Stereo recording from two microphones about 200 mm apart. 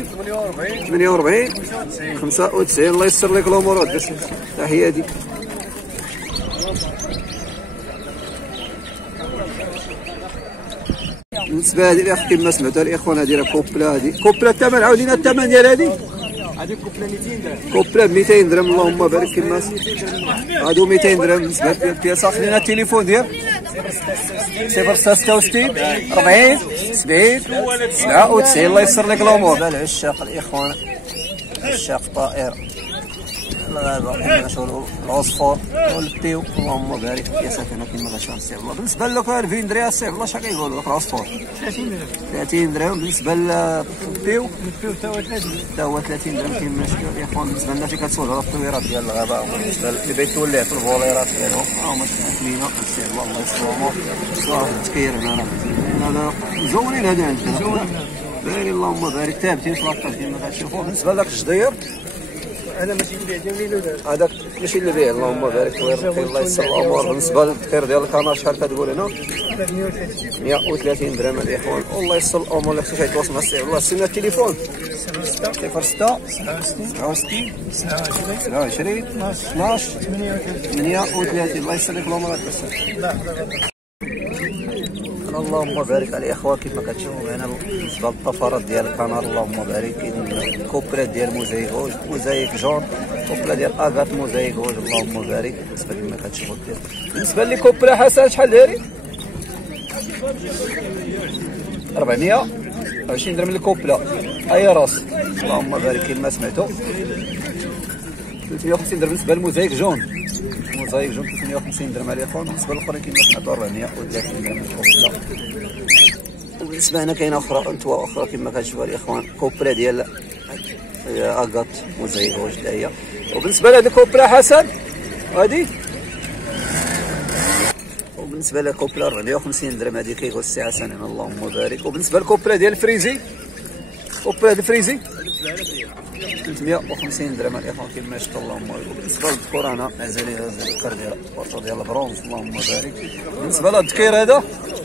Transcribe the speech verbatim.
ثمانية وأربعين ثمانية وأربعين خمسة وتسعين. الله يسر لك الامور. تحياتي. بالنسبه هذه الاخ كما سمعتوا الاخوان هذه راه كوبلا. هذه كوبلا الثمن عاود لينا الثمن ديال هذه. هذه كوبلا مئتين درهم. كوبلا ب مئتين درهم. اللهم بارك كما هادو مئتين درهم بالنسبه للبياسه. خلينا التليفون ديال صفر ستة وستين أربعين سبعين سبعة وتسعين. الله يسر لك الامور. العشاق الاخوان عشاق الطائره الغابه كما نشوفوا العصفور والبيو. اللهم بارك البياسات هنا كما غتشوفوا السي الله. بالنسبه لك ألفين درهم السي الله شحال كيقولوا لك العصفور؟ ثلاثين درهم. بالنسبه للبيو البيو حتى هو ثلاثين درهم كما شفتوا الاخوان. بالنسبه لنا فين كتسولوا على التطويرات ديال الغابه بالنسبه اللي بغيت تولع في الفوليرات ديالهم ها هما كاينين السي الله. الله يسر الامور. صافي التكير هنا راه هذا زوينين هادو عندنا باين. اللهم بارك ثابتين في الطاق كما كتشوفوا. بالنسبه لك الجدير هذا ماشي اللي بيع هذاك ماشي اللي بيع. اللهم بارك الله يسر الامور. بالنسبه للتقير ديال الكنار شحال كتقول هنا؟ مئة وثلاثين درهم الاخوان. الله يسر الامور. اللي خصو يتواصل مع السي الله. سينا التليفون صفر ستة سبعة وستين سبعة وعشرين اثناش ثمانية وثلاثين. الله يسر لك الامور. اللهم بارك على الاخوان كيف ما كتشوفوا هنا بالنسبه للطفرات ديال الكنار. اللهم بارك كاينين كوبرات ديال موزايك روج موزايك جون كوبرا ديال اغات موزايك روج. اللهم بارك. بالنسبه كما كتشوفوا بالنسبه لي كوبرا حسن شحال دايري؟ أربعمئة وعشرين درهم الكوبلا اي راس. اللهم بارك كما سمعتوا ثلاثمئة وخمسين درهم. بالنسبه للموزايك جون موزايك جون ثلاثمئة وخمسين درهم على الاخوان. بالنسبه للاخرين كما سمعتوا أربعمئة وثلاثين درهم الكوبلا. وبالنسبه هنا كاينه اخرى انتوا اخرى كما كتشوفوا الاخوان كوبرا ديال اغات موزايك روج حتى هي. وبالنسبه لهاد الكوبلا حسن هادي وبالنسبه للكوبلا أربعمئة وخمسين درهم هادي كيقول السي حسن هنا. اللهم بارك. وبالنسبه للكوبلا ديال الفريزي كوبلا ديال الفريزي ثلاثمئة وخمسين درهم الاخوان كما شفتوا. اللهم بارك. وبالنسبه للذكور هنا مازال هذا الذكر ديال البورطو ديال البرونز. اللهم بارك. بالنسبه لهاد الذكير هذا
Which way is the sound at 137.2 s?
5° right (ahead or behind).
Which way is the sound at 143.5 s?
Centre (ahead or behind).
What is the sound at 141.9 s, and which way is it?
Speech, 10° right (ahead or behind).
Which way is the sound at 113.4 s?
5° left (ahead or behind).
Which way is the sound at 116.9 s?
5° right (ahead or behind).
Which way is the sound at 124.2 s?
5° left (ahead or behind).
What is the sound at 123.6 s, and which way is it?
Speech, 10° left (ahead or behind).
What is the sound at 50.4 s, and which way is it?
Speech, 5° right (ahead or behind).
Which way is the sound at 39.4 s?
15° right (ahead or behind).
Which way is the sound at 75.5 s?
5° left (ahead or behind).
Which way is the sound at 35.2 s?
Centre (ahead or behind).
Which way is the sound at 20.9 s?
Centre (ahead or behind).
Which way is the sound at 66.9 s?
5° right (ahead or behind).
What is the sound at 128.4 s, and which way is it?
Speech, centre (ahead or behind).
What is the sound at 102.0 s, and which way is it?
Speech, centre (ahead or behind).